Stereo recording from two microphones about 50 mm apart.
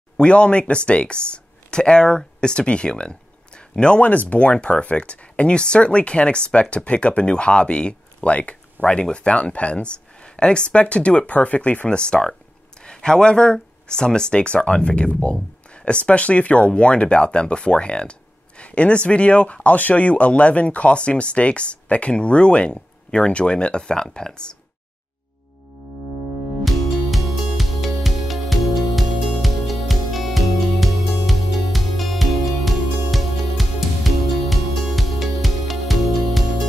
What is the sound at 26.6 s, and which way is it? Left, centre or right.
Music, centre.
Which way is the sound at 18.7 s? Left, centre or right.
Left.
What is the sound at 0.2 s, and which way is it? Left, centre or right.
Speech, left.